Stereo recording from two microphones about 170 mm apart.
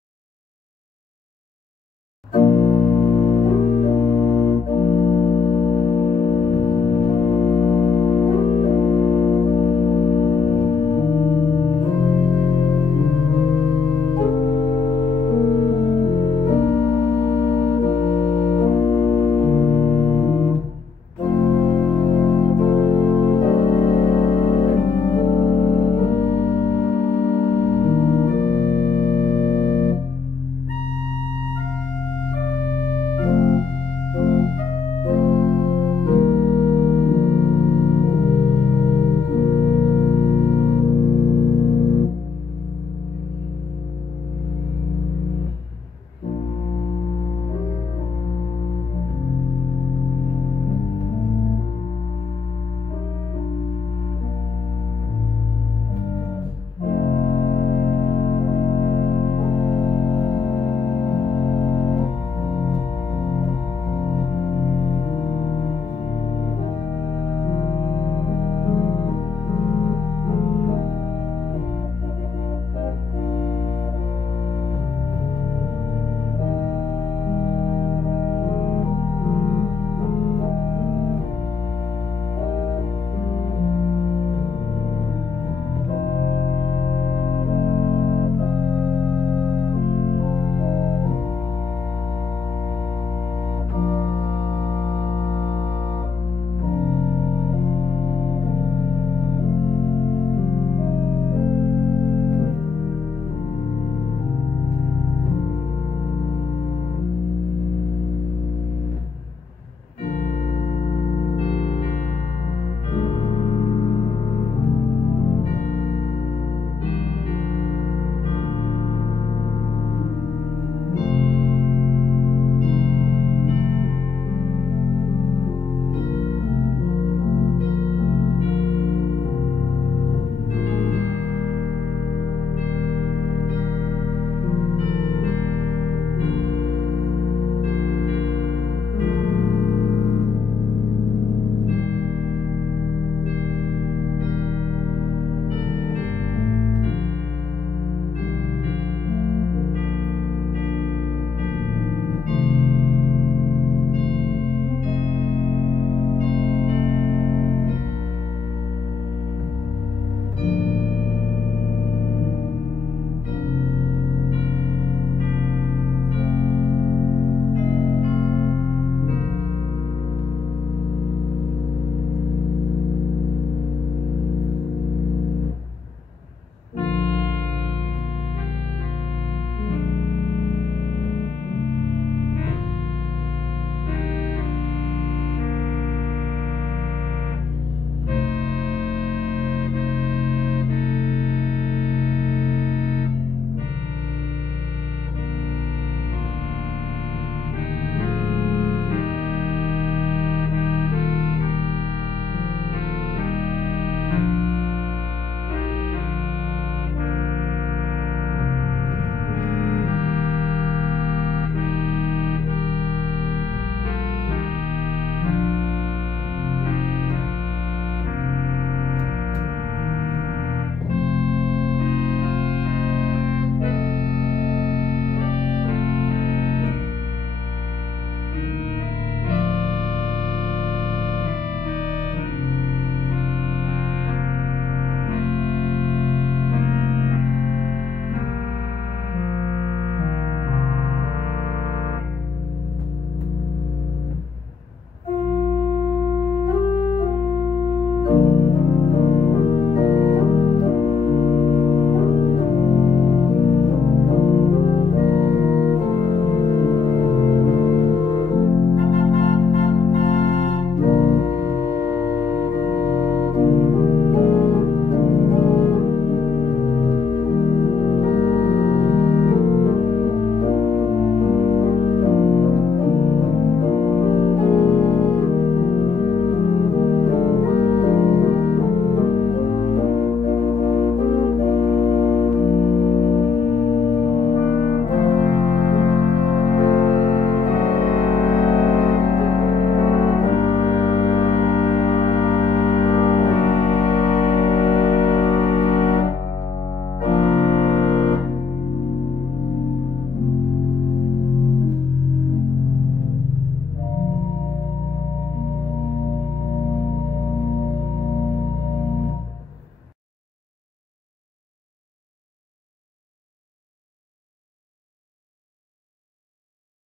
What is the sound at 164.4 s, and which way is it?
Music, 35° left (ahead or behind).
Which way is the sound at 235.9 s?
40° left (ahead or behind).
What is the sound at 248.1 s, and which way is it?
Organ, 45° left (ahead or behind).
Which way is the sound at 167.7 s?
20° left (ahead or behind).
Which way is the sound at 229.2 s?
35° left (ahead or behind).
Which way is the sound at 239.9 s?
35° left (ahead or behind).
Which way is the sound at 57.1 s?
35° left (ahead or behind).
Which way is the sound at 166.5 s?
35° left (ahead or behind).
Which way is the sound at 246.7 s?
40° left (ahead or behind).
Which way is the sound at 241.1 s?
40° left (ahead or behind).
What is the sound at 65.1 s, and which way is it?
Music, 30° left (ahead or behind).